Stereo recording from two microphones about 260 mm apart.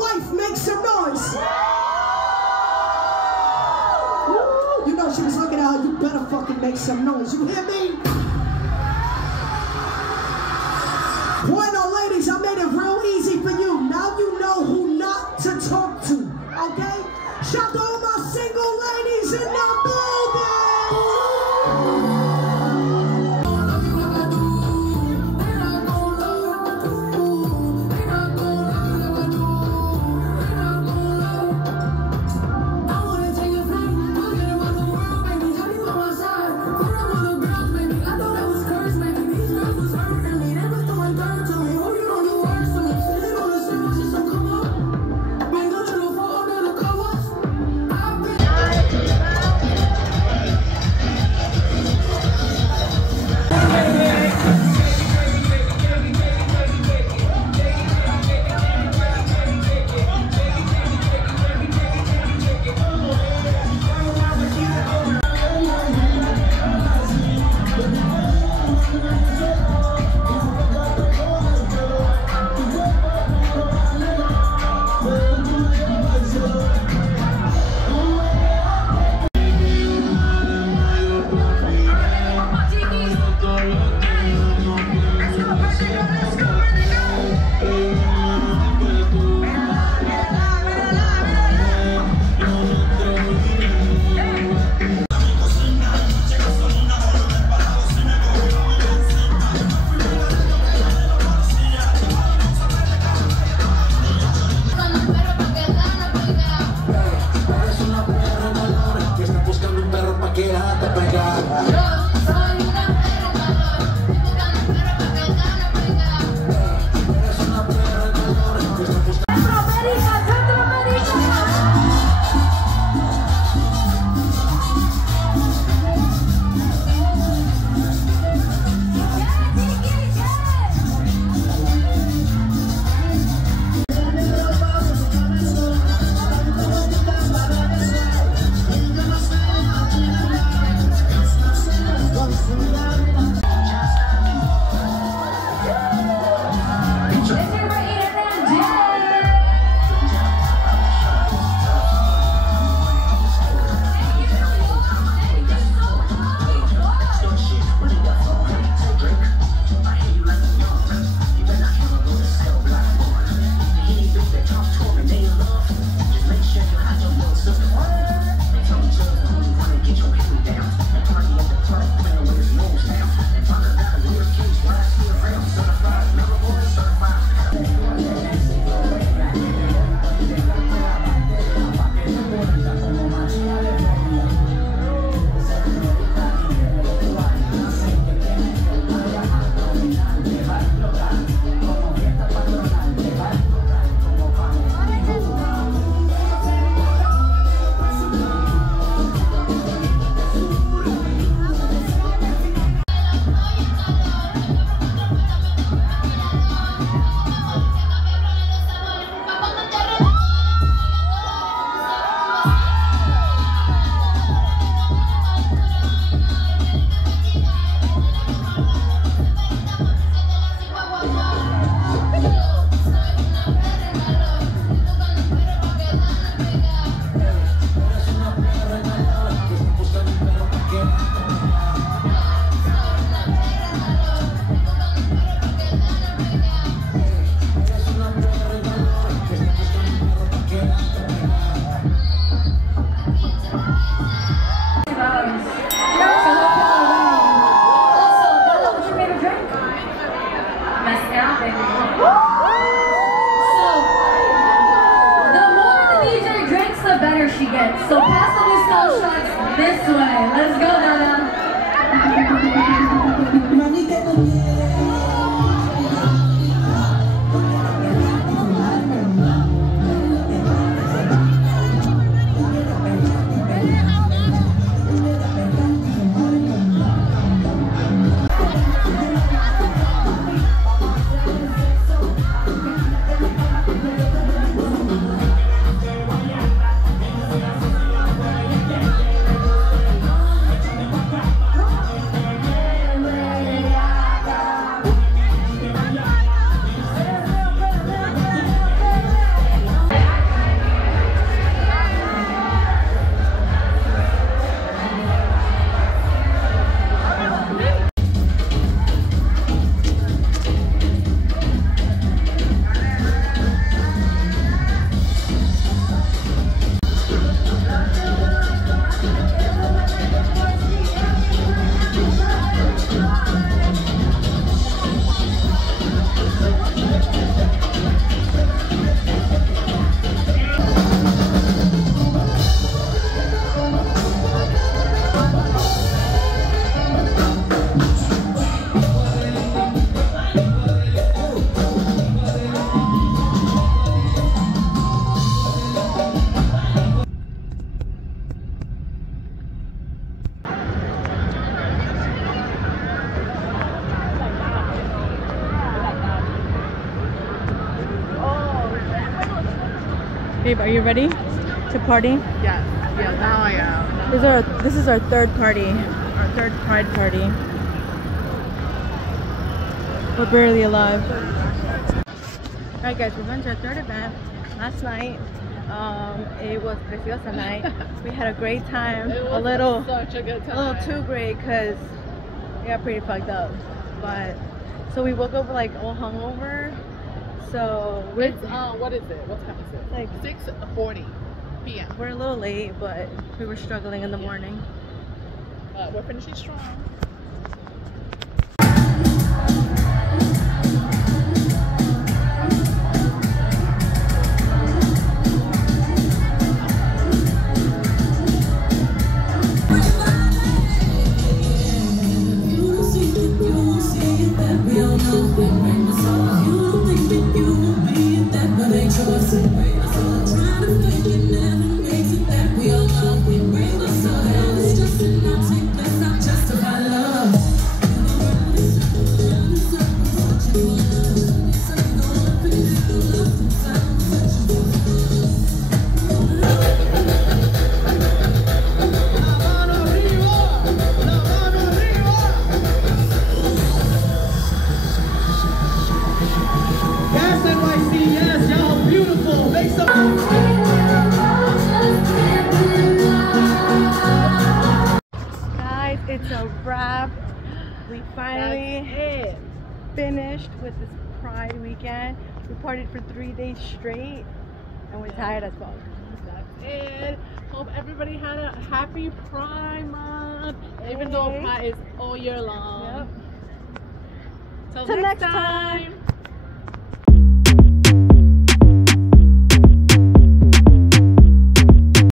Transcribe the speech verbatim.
Wife, make some noise. Woo. You know she was looking at her. You better fucking make some noise. You hear me? Bueno, ladies, I made it real easy for you. Now you know who not to talk to. Okay? Shout to all my single ladies in the building. Mezcal, baby. So, the more the D J drinks, the better she gets. So pass the mezcal shots this way. Let's go, Dada. Babe, are you ready to party? Yes. Yeah, now I am. This is our, this is our third party. Our third pride party. We're barely alive. Alright guys, we went to our third event last night. Um, it was Preciosa night. We had a great time. It was a little, such a good time. A little too great because we got pretty fucked up. But so we woke up like all hungover. So we're, it's, uh, what is it? What time is it? Like six forty p m We're a little late, but we were struggling in the morning. Uh, we're finishing strong. It's a wrap. We finally finished with this Pride weekend. We partied for three days straight and we're tired as fuck. That's it. Hope everybody had a happy Pride month. Hey. Even though Pride is all year long. Yep. Till, Till next, next time. time.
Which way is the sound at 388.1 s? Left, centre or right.
Left.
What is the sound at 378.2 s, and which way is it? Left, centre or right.
Speech, centre.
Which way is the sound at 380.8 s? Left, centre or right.
Centre.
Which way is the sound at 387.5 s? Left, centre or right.
Centre.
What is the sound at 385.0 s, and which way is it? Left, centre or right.
Speech, centre.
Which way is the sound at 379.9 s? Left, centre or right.
Centre.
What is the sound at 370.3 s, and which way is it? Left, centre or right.
Speech, centre.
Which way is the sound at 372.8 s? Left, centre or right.
Centre.